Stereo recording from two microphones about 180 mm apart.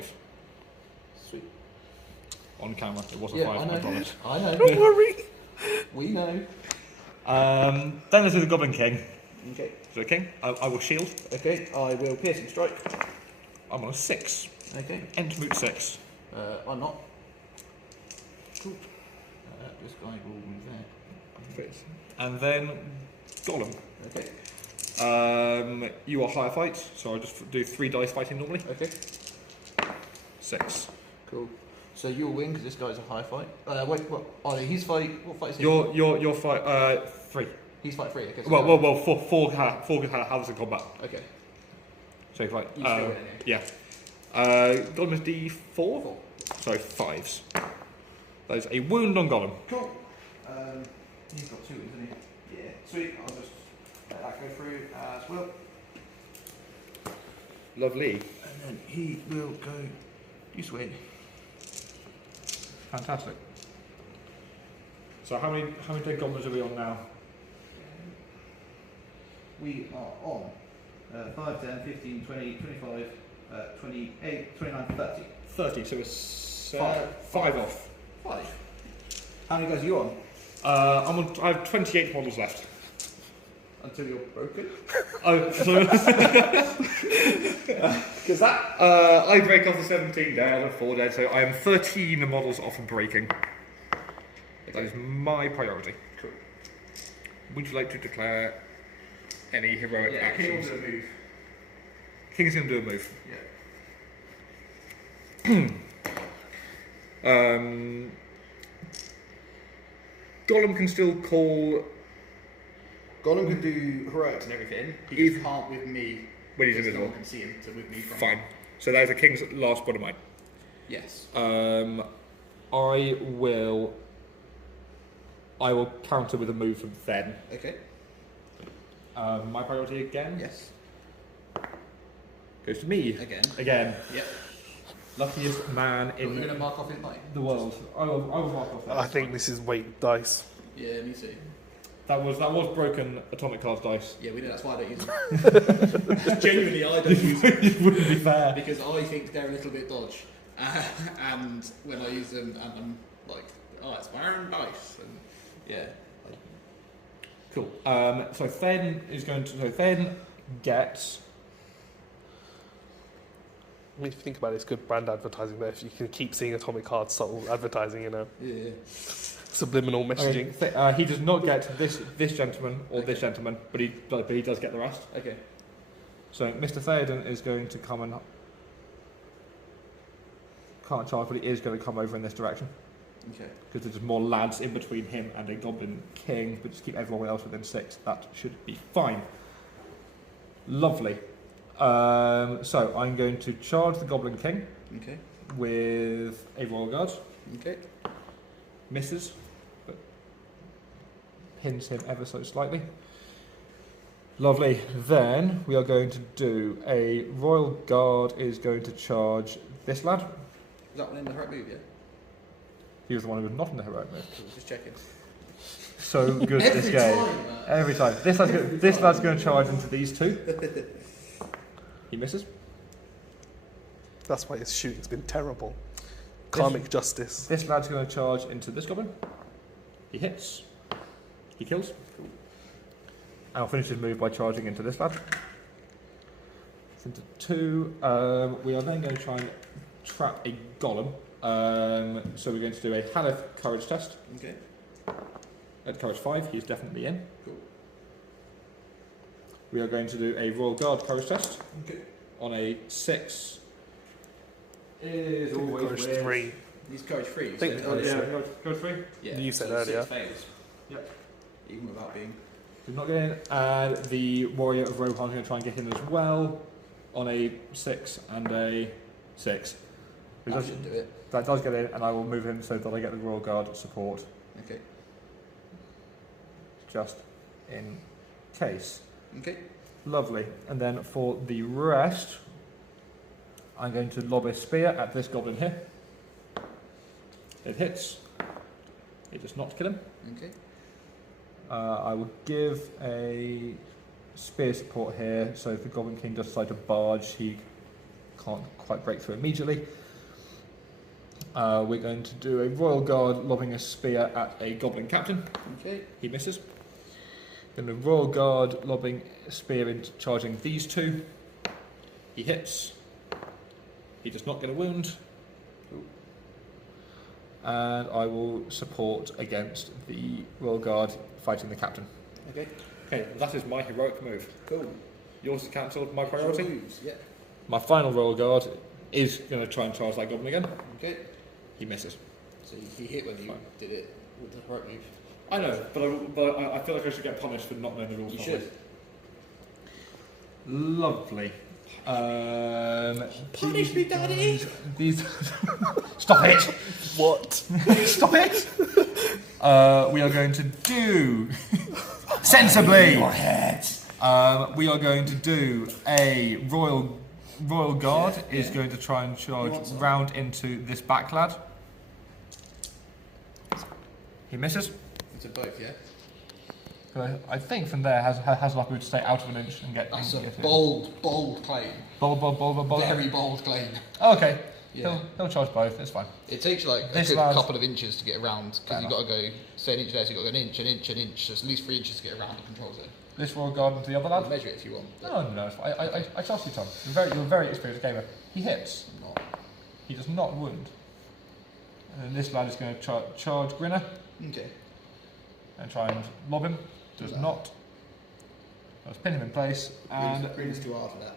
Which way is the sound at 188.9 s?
35° right (ahead or behind).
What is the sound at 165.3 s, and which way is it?
Speech, 5° right (ahead or behind).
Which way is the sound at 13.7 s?
40° right (ahead or behind).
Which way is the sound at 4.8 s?
15° right (ahead or behind).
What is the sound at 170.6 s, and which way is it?
A man's voice, 25° right (ahead or behind).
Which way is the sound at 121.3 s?
60° right (ahead or behind).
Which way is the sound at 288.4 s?
25° right (ahead or behind).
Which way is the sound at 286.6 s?
30° right (ahead or behind).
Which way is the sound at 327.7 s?
30° right (ahead or behind).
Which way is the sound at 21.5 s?
50° right (ahead or behind).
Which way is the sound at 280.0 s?
20° right (ahead or behind).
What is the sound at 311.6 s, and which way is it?
Chop, 30° right (ahead or behind).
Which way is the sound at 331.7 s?
40° right (ahead or behind).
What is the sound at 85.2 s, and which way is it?
Speech, 50° right (ahead or behind).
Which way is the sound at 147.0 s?
40° right (ahead or behind).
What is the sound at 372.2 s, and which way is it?
A man's voice, 20° right (ahead or behind).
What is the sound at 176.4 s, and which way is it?
Speech, 25° right (ahead or behind).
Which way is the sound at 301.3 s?
25° right (ahead or behind).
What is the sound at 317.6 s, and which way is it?
Speech, 25° right (ahead or behind).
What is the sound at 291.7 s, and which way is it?
Speech, 20° right (ahead or behind).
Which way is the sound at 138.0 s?
35° right (ahead or behind).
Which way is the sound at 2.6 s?
40° right (ahead or behind).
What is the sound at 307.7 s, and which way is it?
Speech, 25° right (ahead or behind).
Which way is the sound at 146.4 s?
50° left (ahead or behind).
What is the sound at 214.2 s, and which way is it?
A man's voice, 5° right (ahead or behind).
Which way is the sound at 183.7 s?
20° right (ahead or behind).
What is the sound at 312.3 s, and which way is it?
A man's voice, 45° right (ahead or behind).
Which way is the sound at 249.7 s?
25° right (ahead or behind).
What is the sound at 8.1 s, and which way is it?
A man's voice, 40° right (ahead or behind).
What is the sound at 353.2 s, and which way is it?
Speech, 25° left (ahead or behind).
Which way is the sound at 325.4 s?
50° right (ahead or behind).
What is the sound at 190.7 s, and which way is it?
Speech, 30° right (ahead or behind).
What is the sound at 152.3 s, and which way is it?
Speech, 50° left (ahead or behind).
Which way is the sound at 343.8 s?
50° left (ahead or behind).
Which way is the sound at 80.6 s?
40° right (ahead or behind).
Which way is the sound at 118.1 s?
90° right.